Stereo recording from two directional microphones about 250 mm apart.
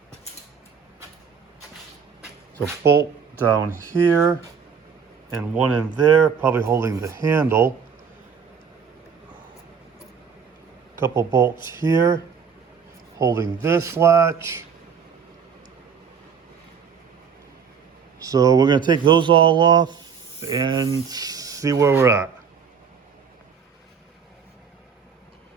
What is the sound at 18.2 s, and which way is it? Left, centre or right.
Speech, centre.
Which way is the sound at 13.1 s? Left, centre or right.
Centre.